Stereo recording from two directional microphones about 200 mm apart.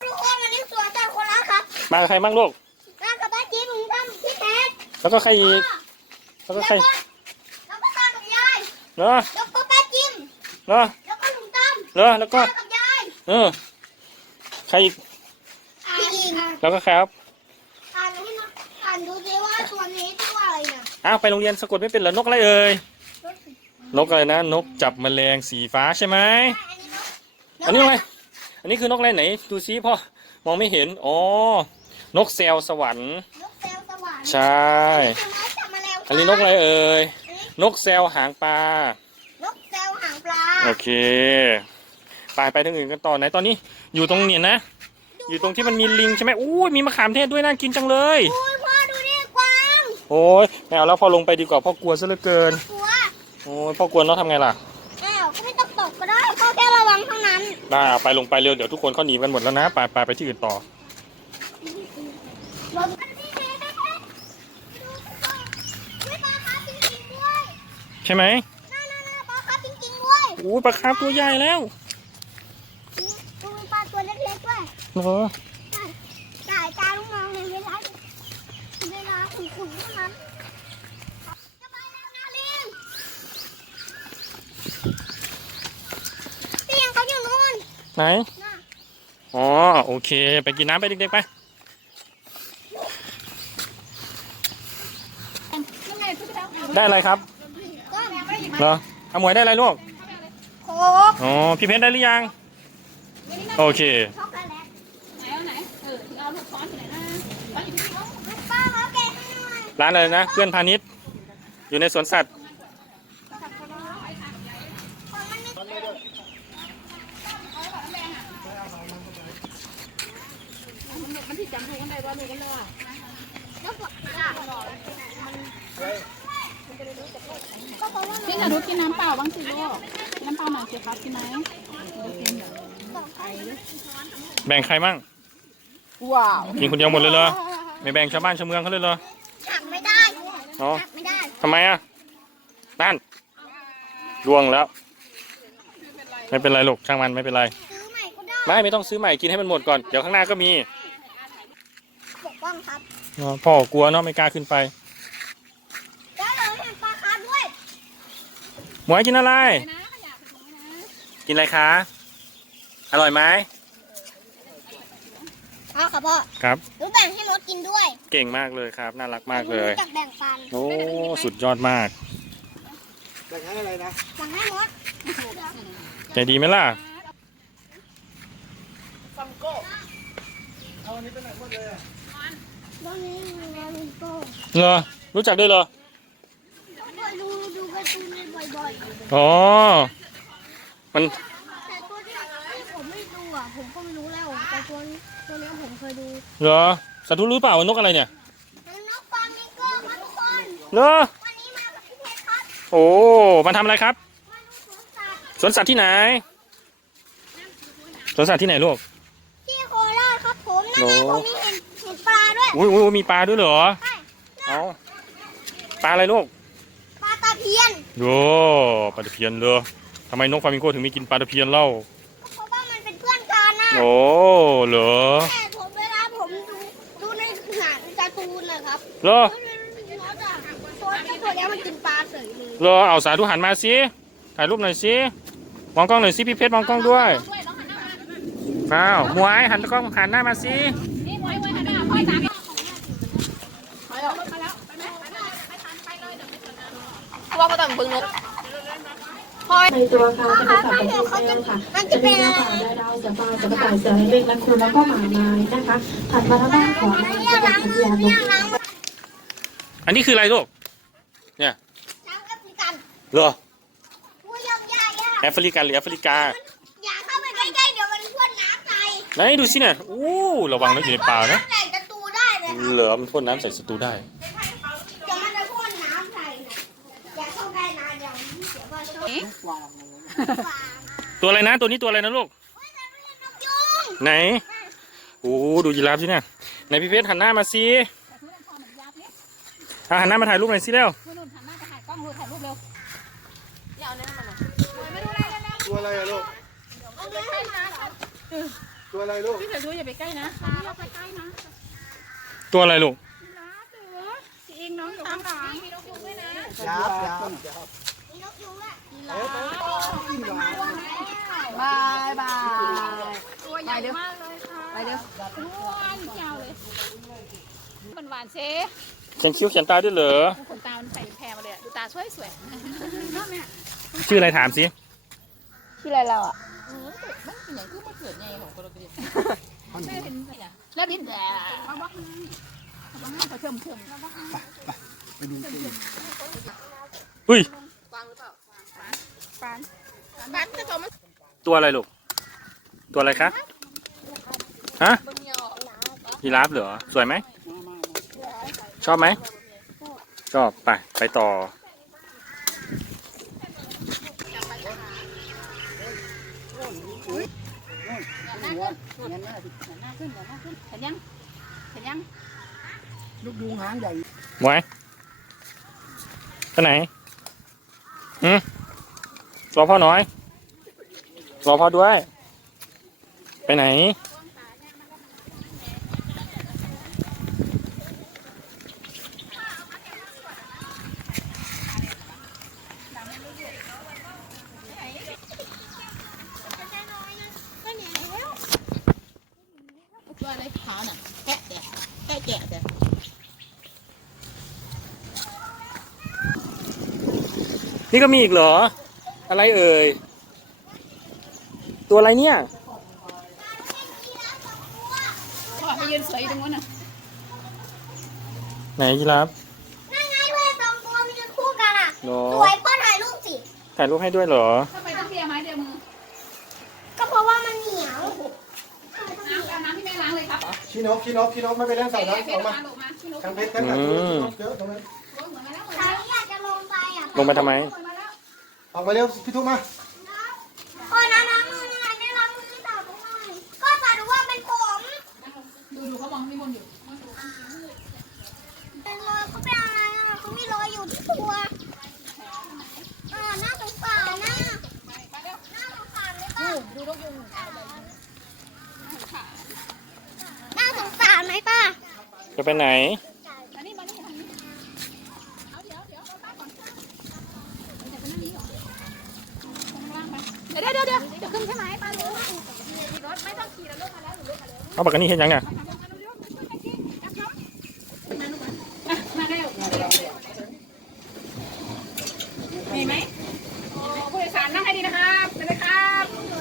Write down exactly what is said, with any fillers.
ทุกคนวันนี้สวนจากโคราชครับมาใครบ้างลูกมากับบ้านจี๊บผมทำพี่แพทแล้วก็ใครอีกแล้วก็ใครแล้วก็ตากับยายเหรอแล้วก็ป้าจิ้มเหรอแล้วก็ลุงตั้มเหรอแล้วก็ตากับยายเออใครอีกแล้วก็ครับอ่านให้มาอ่านดูสิว่าตัวนี้ตัวอะไรเนี่ยอ้าวไปโรงเรียนสะกดไม่เป็นเหรอนกอะไรเอ่ยนกอะไรนะนกจับแมลงสีฟ้าใช่ไหมอันนี้ไงอันนี้คือนกอะไรไหนดูซิพ่อมองไม่เห็นอ๋อนกแซวสวรรค์นกแซวสวรรค์ใช่อันนี้นกอะไรเอ่ยนกแซวหางปลานกแซวหางปลาโอเคไปไปทางอื่นกันต่อไหนตอนนี้อยู่ตรงนี้นะอยู่ตรงที่มันมีลิงใช่ไหมอู้มีมะขามเทศด้วยน่ากินจังเลยโอ้ยพ่อดูดิกวางโอ้ยไม่เอาแล้วพอลงไปดีกว่าพ่อกลัวซะเหลือเกินกลัวโอ้ยพ่อกลัวน้องทำไงล่ะอ้าวก็ไม่ต้องตกก็ได้พ่อแค่ระวังเท่านั้นได้ไปลงไปเร็วเดี๋ยวทุกคนเขาหนีกันหมดแล้วนะไปไปไปที่อื่นต่อใช่ไหมน่าน่าน่าปลาคาร์ฟจริงๆด้วยโอ้ปลาคาร์ฟตัวใหญ่แล้วดูปลาตัวเล็กๆด้วยโอ้โหจ่ายตาลูกมองเลยเวลาเวลาขุ่นๆเท่านั้นจะไปแล้วนะลิงพี่ยังเขาอยู่นู่นไหนอ๋อโอเคไปกินน้ำไปเด็กๆไปได้อะไรครับเหรอเอาหมวยได้อะไรลูกโค้กอ๋อพี่เพชรได้หรือยังโอเคช็อกโกแลตไหนเอาไหนเออเอาลูกช้อนที่ไหนนะป้าเขาแกะให้หน่อยร้านอะไรนะเพื่อนพาณิชย์อยู่ในสวนสัตว์มันที่จำดูกันได้ว่าดูกันเลยพี่จะรู้กินน้ำเปล่าบ้างสิลูกน้ำเปล่าหน่อยสิครับกินไหมแบ่งใครมั่งว้าวกินคนเดียวหมดเลยเหรอไม่แบ่งชาวบ้านชาวเมืองเขาเลยเหรอหักไม่ได้อ๋อไม่ได้ทำไมอ่ะนั่นล่วงแล้วไม่เป็นไรลูกช่างมันไม่เป็นไรซื้อใหม่ก็ได้ไม่ไม่ต้องซื้อใหม่กินให้มันหมดก่อนเดี๋ยวข้างหน้าก็มีปกป้องครับพ่อกลัวเนาะไม่กล้าขึ้นไปหมวยกินอะไรกินอะไรคะอร่อยไหมพ่อครับพ่อครับรู้แบ่งให้มดกินด้วยเก่งมากเลยครับน่ารักมากเลยรู้จักแบ่งปันโอ้สุดยอดมากแบ่งให้อะไรนะแบ่งให้มดใจดีไหมล่ะฟังโก้เอาอันนี้ไปไหนหมดเลยตรงนี้มีแมวลิงโก้เหรอรู้จักด้วยเหรอดูดูการ์ตูนบ่อยๆอ๋อมันแต่ตัวที่ผมไม่ดูอ่ะผมก็ไม่รู้แล้วแต่ตัวตัวนี้ผมเคยดูเหรอสัตว์รู้เปล่ว่านกอะไรเนี่ยนกฟลามิงโก้ครับทุกคนเหรอวันนี้มากับพี่เพชรครับโอ้มันทำอะไรครับมาดูสวนสัตว์สวนสัตว์ที่ไหนสวนสัตว์ที่ไหนลูกที่โคราชครับผมนั่นไงผมมีเห็นเห็นปลาด้วยอุ้ยอุ้ยมีปลาด้วยเหรอใช่เอาปลาอะไรลูกปลาตะเพียนโอ้ปลาตะเพียนเลยทำไมนกฟลามิงโก้ถึงมีกินปลาตะเพียนเล่าเพราะว่ามันเป็นเพื่อนกันนะโอ้เหรอแต่ผมเวลาผมดูดูในหนังการ์ตูนนะครับเหรอตัวเจ้าตัวนี้มันกินปลาเฉยเลยเหรอเอาสาธุหันมาสิถ่ายรูปหน่อยสิมองกล้องหน่อยสิพี่เพชรมองกล้องด้วยอ้าวหมวยหันกล้องหันหน้ามาสินี่หมวยหมวยหันหน้าพ่อสาม ว่ามาตั้งเบิ้งนกในตัวเขาจะเป็นสัตว์ประเภทแมวค่ะจะเป็นแมวป่าได้ดาวจะปลาจะกระต่ายเสือเล็กและคูแล้วก็หมาไม้นะคะถัดมาทางด้านขวาจะเป็นสัตว์ยานนกอันนี้คืออะไรลูกเนี่ยช้างแอฟริกันเหรอแอฟริกันหรือแอฟริกาอย่าเข้าไปใกล้ๆเดี๋ยวมันพ่นน้ำใส่ไหนดูสิเนี่ยโอ้ระวังนะอยู่ในป่านะเหลือมันพ่นน้ำใส่ศัตรูได้จะมันจะพ่นน้ำใส่อย่าเข้าใกล้นะเดี๋ยวเสียบ้านตัวอะไรนะตัวนี้ตัวอะไรนะลูกไหนโอ้ดูยีราฟสิเนี่ยไหนพี่เพชรหันหน้ามาสิหันหน้ามาถ่ายรูปหน่อยสิเร็วหันหน้ามาถ่ายกล้องถ่ายรูปเร็วอย่าเอาเนื้อมันตัวอะไรอะลูกตัวอะไรลูกพี่เสือดูอย่าไปใกล้นะอย่าไปใกล้นะตัวอะไรลูกเองน้องอยู่ข้างหลังมีนกยุงด้วยนะยาบยาบมีนกยุงอ่ะบายบายตัวใหญ่มากเลยค่ะไปเดี๋ยวอ้วนเจ้าเลยมันหวานเซ่เขียนคิ้วเขียนตาด้วยเหรอขนตามันใส่แพรมาเลยดูตาสวยสวยชื่ออะไรถามสิชื่ออะไรเราอ่ะมันเป็นอย่างที่มันเกิดไงของคนเราดิแม่เป็นแล้วบินแต่มาบ้างมาบ้างเขาเชื่อมเชื่อมมาบ้างไปดูอุ้ยปานหรือเปล่าปานปานตัวอะไรลูกตัวอะไรคะฮะยีราฟเหรอสวยไหมชอบไหมชอบไปไปต่อเห็นยังเห็นยังลูกยุงหางใหญ่ไว้ไปไหนอืมรอพ่อหน่อยรอพ่อด้วยไปไหนตัวอะไรขาวน่ะแกะแกะแกะแกะแต่นี่ก็มีอีกเหรออะไรเอ่ยตัวอะไรเนี่ยพ่อไปยืนสวยตรงนั้นน่ะไหนยีราฟนั่นไงเลยสองตัวมีกันคู่กันอ่ะสวยพ่อถ่ายรูปสิถ่ายรูปให้ด้วยเหรอทำไมต้องเพียไม้เดียวมือก็เพราะว่ามันเหนียวน้ำน้ำที่แม่ล้างเลยครับขี้นกขี้นกขี้นกไม่ไปเล่นใส่น้ำออกมาทางเพชรทางหนักเยอะตรงนั้นใครอยากจะลงไปอ่ะลงไปทำไมออกมาเร็วพี่ทุกมาพอน้ำล้างมือหน่อยไม่ล้างมือต่อตรงไหนก็จะดูว่าเป็นผมดูดูเขามองมีคนอยู่เป็นรอยเขาเป็นอะไรอ่ะเขามีรอยอยู่ที่ตัวอ่าหน้าสงสารนะหน้าสงสารเลยป่ะดูนกยุงน่าสงสารไหมป้าจะไปไหนมานี่มานี่ทางนี้เอาเดี๋ยวเดี๋ยวเอาป้าก่อนจะไปนั่งนี้ก่อนข้างล่างไปเดี๋ยวเดี๋ยวเดี๋ยวจะขึ้นใช่ไหมป้ารู้ขี่รถไม่ต้องขี่แล้วรถมาแล้วหรือรถมาแล้วเอาปากกันนี่เห็นยังไงมาเร็วมีไหมผู้โดยสารนั่งให้ดีนะครับไปเลยครับ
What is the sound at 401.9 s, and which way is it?
Speech, 15° left (ahead or behind).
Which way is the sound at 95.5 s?
15° left (ahead or behind).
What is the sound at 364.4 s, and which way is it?
Speech, 15° left (ahead or behind).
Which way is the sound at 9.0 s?
10° left (ahead or behind).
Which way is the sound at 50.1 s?
25° left (ahead or behind).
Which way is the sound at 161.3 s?
15° left (ahead or behind).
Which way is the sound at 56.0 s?
10° left (ahead or behind).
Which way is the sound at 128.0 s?
25° left (ahead or behind).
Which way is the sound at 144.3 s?
15° left (ahead or behind).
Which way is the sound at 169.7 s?
40° left (ahead or behind).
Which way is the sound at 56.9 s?
25° left (ahead or behind).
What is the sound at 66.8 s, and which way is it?
Children playing, 60° right (ahead or behind).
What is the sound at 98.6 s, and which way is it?
A man's voice, 15° left (ahead or behind).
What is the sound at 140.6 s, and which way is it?
A man's voice, 15° left (ahead or behind).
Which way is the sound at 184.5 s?
20° left (ahead or behind).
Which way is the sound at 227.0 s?
15° left (ahead or behind).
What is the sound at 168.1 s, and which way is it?
Speech, 10° left (ahead or behind).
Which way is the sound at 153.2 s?
5° left (ahead or behind).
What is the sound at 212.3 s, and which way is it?
Speech, centre (ahead or behind).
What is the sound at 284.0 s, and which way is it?
Speech, 5° left (ahead or behind).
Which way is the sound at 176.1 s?
15° left (ahead or behind).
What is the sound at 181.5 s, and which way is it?
Speech, 60° right (ahead or behind).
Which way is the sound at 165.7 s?
25° left (ahead or behind).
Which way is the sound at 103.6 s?
10° left (ahead or behind).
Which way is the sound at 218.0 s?
5° left (ahead or behind).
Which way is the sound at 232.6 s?
5° left (ahead or behind).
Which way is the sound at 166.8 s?
20° left (ahead or behind).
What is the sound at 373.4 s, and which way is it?
Speech, 15° left (ahead or behind).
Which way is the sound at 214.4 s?
15° right (ahead or behind).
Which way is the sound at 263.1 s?
15° left (ahead or behind).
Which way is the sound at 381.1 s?
55° right (ahead or behind).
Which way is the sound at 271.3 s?
Centre (ahead or behind).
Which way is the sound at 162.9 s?
15° left (ahead or behind).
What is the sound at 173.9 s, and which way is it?
Speech, 60° right (ahead or behind).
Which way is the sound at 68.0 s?
5° left (ahead or behind).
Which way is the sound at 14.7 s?
20° left (ahead or behind).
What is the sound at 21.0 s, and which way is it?
Speech, 15° left (ahead or behind).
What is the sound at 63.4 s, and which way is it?
Children playing, 60° right (ahead or behind).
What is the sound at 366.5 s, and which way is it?
Speech, 15° left (ahead or behind).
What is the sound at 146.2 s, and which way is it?
Speech, 10° left (ahead or behind).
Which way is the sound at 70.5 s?
10° left (ahead or behind).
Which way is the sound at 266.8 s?
Centre (ahead or behind).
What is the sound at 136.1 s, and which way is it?
A child's voice, 20° left (ahead or behind).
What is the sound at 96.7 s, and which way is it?
Speech, 15° left (ahead or behind).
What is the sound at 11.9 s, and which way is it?
Speech, 10° left (ahead or behind).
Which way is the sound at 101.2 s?
10° left (ahead or behind).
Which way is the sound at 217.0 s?
15° left (ahead or behind).